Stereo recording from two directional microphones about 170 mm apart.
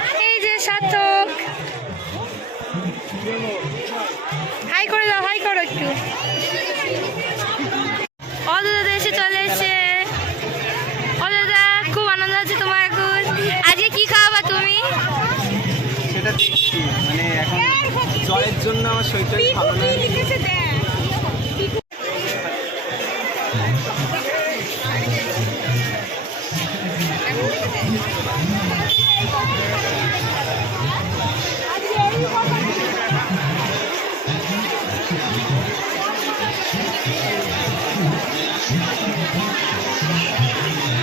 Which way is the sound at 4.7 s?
10° left (ahead or behind).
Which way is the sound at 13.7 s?
15° left (ahead or behind).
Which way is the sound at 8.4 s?
5° left (ahead or behind).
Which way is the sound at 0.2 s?
15° left (ahead or behind).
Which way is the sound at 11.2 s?
5° left (ahead or behind).